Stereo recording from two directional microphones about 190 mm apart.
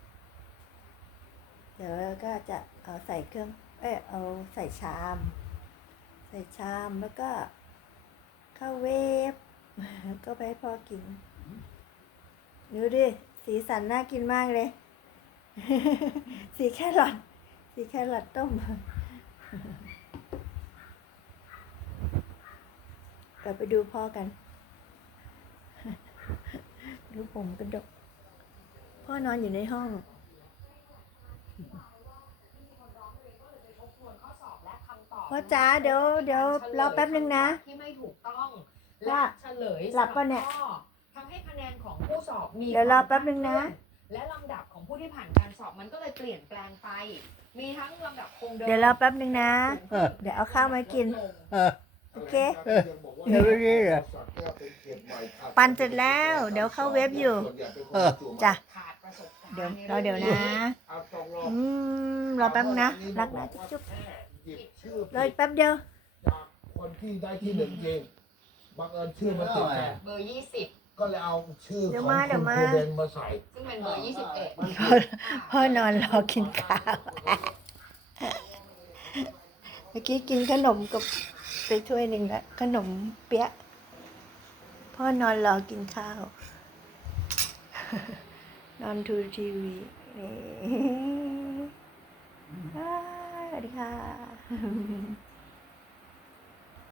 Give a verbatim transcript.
เดี๋ยวก็จะเอาใส่เครื่องเอ้ยเอาใส่ชามใส่ชามแล้วก็เข้าเวฟก็ไปให้พ่อกินดูดิสีสันน่ากินมากเลยสีแครอทสีแครอทต้มกลับไปดูพ่อกันดูผมกระดกพ่อนอนอยู่ในห้องพ่อจ๋าเดี๋ยวเดี๋ยวรอแป๊บนึงนะที่ไม่ถูกต้องและเฉลยหลับป่ะเนี่ยทำให้คะแนนของผู้สอบมีเดี๋ยวรอแป๊บนึงนะและลำดับของผู้ที่ผ่านการสอบมันก็เลยเปลี่ยนแปลงไปมีทั้งลำดับคงเดิมเดี๋ยวรอแป๊บนึงนะเดี๋ยวเอาข้าวมากินโอเคเดี๋ยวนี้ปั่นเสร็จแล้วเดี๋ยวเข้าเว็บอยู่จ้ะเดี๋ยวรอเดี๋ยวนะอืมรอแป๊บนะรักนะจุ๊บรอแป๊บเดียวคนที่ได้ที่หนึ่งเองบังเอิญชื่อมันติดเบอร์ยี่สิบก็เลยเอาชื่อของคุณครูเบนมาใส่ซึ่งเป็นเบอร์ยี่สิบเอ็ดพ่อนอนรอกินข้าวเมื่อกี้กินขนมกับไปถ้วยหนึ่งแล้วขนมเปี๊ยะพ่อนอนรอกินข้าวนอนดูทีวีนี่สวัสดีค่ะ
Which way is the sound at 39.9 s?
20° left (ahead or behind).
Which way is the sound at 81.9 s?
15° left (ahead or behind).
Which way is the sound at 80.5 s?
20° left (ahead or behind).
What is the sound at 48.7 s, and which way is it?
A woman's voice, 10° left (ahead or behind).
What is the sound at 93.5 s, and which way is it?
A woman's voice, 10° left (ahead or behind).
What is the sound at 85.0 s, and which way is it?
A woman's voice, 5° left (ahead or behind).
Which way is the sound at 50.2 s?
15° left (ahead or behind).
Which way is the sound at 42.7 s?
10° left (ahead or behind).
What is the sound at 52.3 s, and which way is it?
A woman's voice, 10° left (ahead or behind).